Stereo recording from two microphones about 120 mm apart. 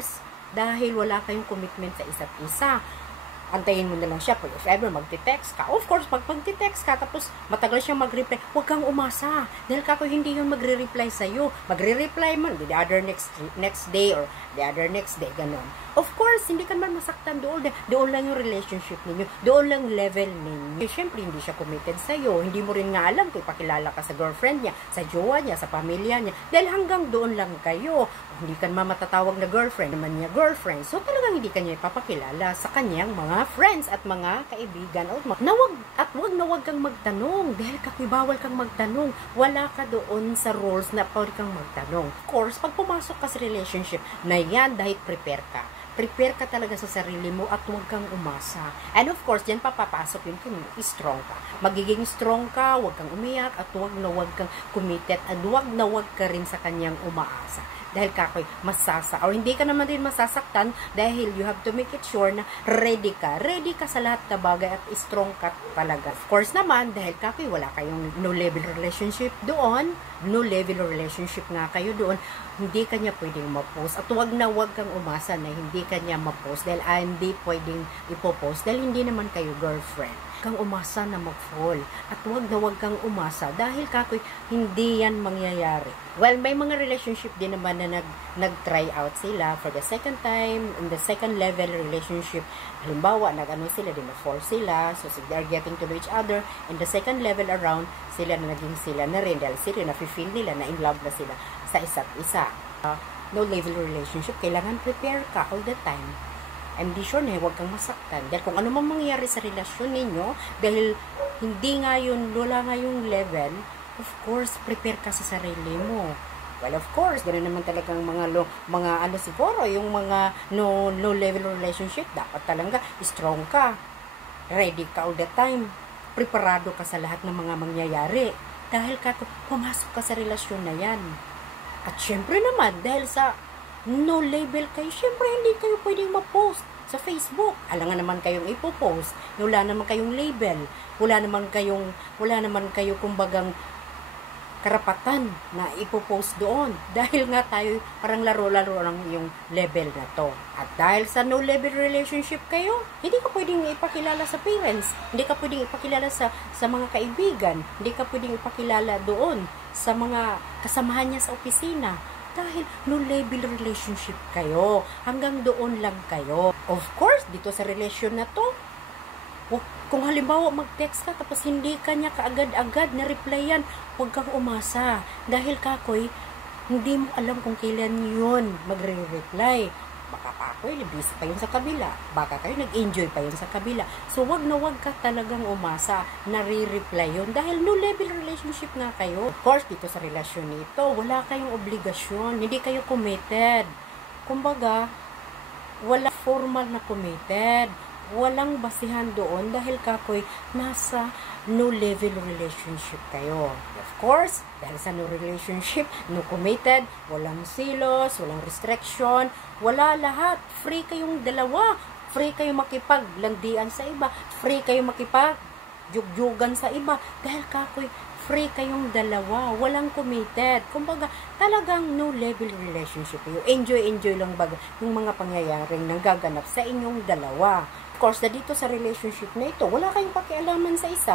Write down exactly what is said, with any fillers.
dahil wala kayong commitment sa isa't isa. Antayin mo na lang siya. If ever magte-text ka, of course, pag magte-text ka, tapos matagal siyang mag-reply, huwag kang umasa. Dahil kako hindi yun magre-reply sa'yo. Magre-reply man, the other next next day, or the other next day, ganon. Of course, hindi ka naman masaktan doon. Doon lang yung relationship ninyo. Doon lang level ninyo. Siyempre, hindi siya committed sa'yo. Hindi mo rin nga alam kung ipakilala ka sa girlfriend niya, sa jowa niya, sa pamilya niya. Dahil hanggang doon lang kayo. Hindi ka naman matatawag na girlfriend, naman niya girlfriend. So, talagang hindi ka niya ipapakilala sa kanyang mga friends at mga kaibigan. Na wag, at wag na wag kang magtanong. Dahil kakibawal kang magtanong. Wala ka doon sa rules na pwede kang magtanong. Of course, pag pumasok ka sa relationship na yan, dahil prepare ka. Prepare ka talaga sa sarili mo at huwag kang umasa. And of course, dyan papapasok yun kung strong ka. Magiging strong ka, huwag kang umiyak, at huwag na huwag kang committed, at huwag na huwag ka rin sa kanyang umaasa. Dahil kakoy masasa, or hindi ka naman din masasaktan, dahil you have to make it sure na ready ka. Ready ka sa lahat na bagay at strong ka talaga. Of course naman, dahil kakoy wala kayong no level relationship doon, no level relationship nga kayo doon, hindi ka niya pwedeng ma-post. At wag na wag kang umasa na hindi ka niya ma-post, dahil ah, hindi pwedeng ipopost, dahil hindi naman kayo girlfriend. Kang umasa na mag-fall. At wag na wag kang umasa dahil kakoy hindi yan mangyayari. Well, may mga relationship din naman na nag, nag-try out sila for the second time, in the second level relationship. Halimbawa, nag-ano sila, din na-fall sila, so they are getting to know each other. In the second level around, sila na naging sila na rin, dahil sila na-feel nila, na in love na sila sa isa't isa. Uh, no level relationship, kailangan prepare ka all the time. And be sure na huwag kang masaktan. Dahil kung ano mang mangyayari sa relasyon ninyo, dahil hindi nga yun, wala nga yung level, of course, prepare ka sa sarili mo. Well, of course, ganoon naman talagang mga, lo, mga ano siguro, yung mga no, no level relationship, dapat talaga strong ka. Ready ka all the time. Preparado ka sa lahat ng mga mangyayari. Dahil ka, pumasok ka sa relasyon na yan. At syempre naman, dahil sa no label kayo, syempre hindi kayo pwedeng ma-post sa Facebook. Alangan naman kayong ipopost. Wala naman kayong label. Wala naman kayong, wala naman kayo kumbagang karapatan na ipopost doon. Dahil nga tayo parang laro-laro lang yung level na to. At dahil sa no level relationship kayo, hindi ka pwedeng ipakilala sa parents. Hindi ka pwedeng ipakilala sa, sa mga kaibigan. Hindi ka pwedeng ipakilala doon sa mga kasamahan niya sa opisina. Dahil no label relationship kayo. Hanggang doon lang kayo. Of course, dito sa relasyon na to, kung halimbawa mag-text ka tapos hindi ka niya kaagad-agad na replyan, huwag kang umasa. Dahil kakoy, hindi mo alam kung kailan yun magre-reply. Baka kakoy, busy pa yun sa kabila. Baka kayo nag-enjoy pa yun sa kabila. So, wag na wag ka talagang umasa na re-reply yun. Dahil no level relationship nga kayo. Of course, dito sa relasyon nito, wala kayong obligasyon. Hindi kayo committed. Kumbaga, wala formal na committed. Walang basihan doon dahil kakoy nasa no level relationship kayo. Of course, dahil sa no relationship, no committed, walang silos, walang restriction, wala lahat. Free kayong dalawa. Free kayong makipaglandian sa iba. Free kayong makipag-jugjugan sa iba. Dahil kakoy, free kayong dalawa. Walang committed. Kumbaga, talagang no level relationship kayo. Enjoy-enjoy lang baga yung mga pangyayaring nanggaganap sa inyong dalawa. Of course, na dito sa relationship na ito, wala kayong pakialaman sa isa.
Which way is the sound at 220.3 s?
50° left (ahead or behind).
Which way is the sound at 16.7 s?
40° left (ahead or behind).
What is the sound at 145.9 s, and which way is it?
Speech, 10° left (ahead or behind).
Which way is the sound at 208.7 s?
45° left (ahead or behind).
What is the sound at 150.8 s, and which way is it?
A woman's voice, 50° left (ahead or behind).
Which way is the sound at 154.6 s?
50° left (ahead or behind).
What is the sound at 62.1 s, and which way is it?
A woman's voice, 30° left (ahead or behind).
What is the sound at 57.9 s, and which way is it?
Speech, 45° left (ahead or behind).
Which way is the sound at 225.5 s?
40° left (ahead or behind).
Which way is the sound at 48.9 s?
45° left (ahead or behind).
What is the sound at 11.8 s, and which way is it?
Speech, 45° left (ahead or behind).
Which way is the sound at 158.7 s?
45° left (ahead or behind).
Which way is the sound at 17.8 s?
50° left (ahead or behind).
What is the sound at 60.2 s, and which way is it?
Speech, 45° left (ahead or behind).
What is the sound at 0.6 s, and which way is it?
A woman's voice, 40° left (ahead or behind).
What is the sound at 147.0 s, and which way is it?
A woman's voice, 45° left (ahead or behind).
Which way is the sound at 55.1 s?
45° left (ahead or behind).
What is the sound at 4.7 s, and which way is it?
Speech, 50° left (ahead or behind).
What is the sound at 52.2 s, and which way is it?
A woman's voice, 40° left (ahead or behind).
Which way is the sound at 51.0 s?
30° left (ahead or behind).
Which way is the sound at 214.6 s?
50° left (ahead or behind).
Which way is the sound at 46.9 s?
40° left (ahead or behind).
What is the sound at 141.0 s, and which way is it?
A woman's voice, 40° left (ahead or behind).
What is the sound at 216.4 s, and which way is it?
Speech, 45° left (ahead or behind).